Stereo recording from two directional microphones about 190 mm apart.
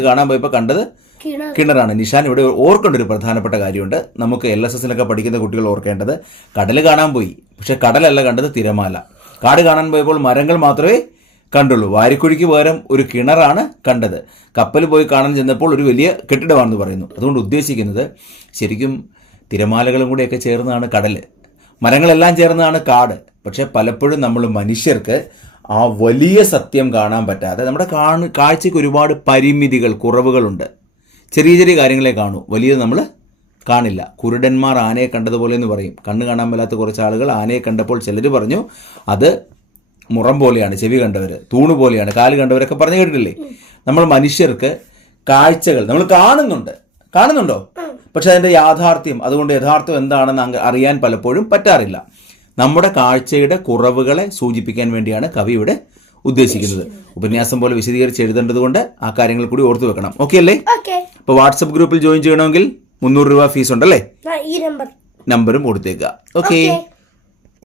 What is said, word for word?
കാണാൻ പോയപ്പോൾ കണ്ടത് കിണറാണ്. നിഷാൻ ഇവിടെ ഓർക്കേണ്ട ഒരു പ്രധാനപ്പെട്ട കാര്യമുണ്ട്. നമുക്ക് എൽ എസ് എസിലൊക്കെ പഠിക്കുന്ന കുട്ടികൾ ഓർക്കേണ്ടത്, കടൽ കാണാൻ പോയി, പക്ഷെ കടലല്ല കണ്ടത്, തിരമാല. കാട് കാണാൻ പോയപ്പോൾ മരങ്ങൾ മാത്രമേ കണ്ടുള്ളൂ. വാരിക്കുഴിക്ക് പകരം ഒരു കിണറാണ് കണ്ടത്. കപ്പൽ പോയി കാണാൻ ചെന്നപ്പോൾ ഒരു വലിയ കെട്ടിടമാണെന്ന് പറയുന്നു. അതുകൊണ്ട് ഉദ്ദേശിക്കുന്നത് ശരിക്കും തിരമാലകളും കൂടെയൊക്കെ ചേർന്നതാണ് കടൽ, മരങ്ങളെല്ലാം ചേർന്നതാണ് കാട്. പക്ഷെ പലപ്പോഴും നമ്മൾ മനുഷ്യർക്ക് ആ വലിയ സത്യം കാണാൻ പറ്റാതെ, നമ്മുടെ കാണു കാഴ്ചയ്ക്ക് ഒരുപാട് പരിമിതികൾ, കുറവുകളുണ്ട്. ചെറിയ ചെറിയ കാര്യങ്ങളെ കാണൂ, വലിയത് നമ്മൾ കാണില്ല. കുരുടന്മാർ ആനയെ കണ്ടതുപോലെ എന്ന് പറയും. കണ്ണ് കാണാൻ മേലാത്ത കുറച്ച് ആളുകൾ ആനയെ കണ്ടപ്പോൾ ചിലർ പറഞ്ഞു അത് മുറം പോലെയാണ്, ചെവി കണ്ടവർ തൂണ് പോലെയാണ്, കാല് കണ്ടവരൊക്കെ പറഞ്ഞു കേട്ടിട്ടില്ലേ? നമ്മൾ മനുഷ്യർക്ക് കാഴ്ചകൾ നമ്മൾ കാണുന്നുണ്ട്, കാണുന്നുണ്ടോ? പക്ഷെ അതിൻ്റെ യാഥാർത്ഥ്യം, അതുകൊണ്ട് യഥാർത്ഥം എന്താണെന്ന് അറിയാൻ പലപ്പോഴും പറ്റാറില്ല. നമ്മുടെ കാഴ്ചയുടെ കുറവുകളെ സൂചിപ്പിക്കാൻ വേണ്ടിയാണ് കവി ഇവിടെ ഉദ്ദേശിക്കുന്നത്. ഉപന്യാസം പോലെ വിശദീകരിച്ച് എഴുതേണ്ടത് കൊണ്ട് ആ കാര്യങ്ങൾ കൂടി ഓർത്തു വെക്കണം. ഓക്കെ അല്ലേ? അപ്പൊ വാട്സപ്പ് ഗ്രൂപ്പിൽ ജോയിൻ ചെയ്യണമെങ്കിൽ മുന്നൂറ് രൂപ ഫീസ് ഉണ്ടല്ലേ? നമ്പറും കൊടുത്തേക്കുക. ഓക്കെ.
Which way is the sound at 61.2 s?
35° left (ahead or behind).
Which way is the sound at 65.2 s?
35° left (ahead or behind).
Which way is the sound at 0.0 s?
30° left (ahead or behind).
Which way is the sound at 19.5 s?
30° left (ahead or behind).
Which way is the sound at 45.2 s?
25° left (ahead or behind).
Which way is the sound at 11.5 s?
30° left (ahead or behind).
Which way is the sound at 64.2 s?
10° left (ahead or behind).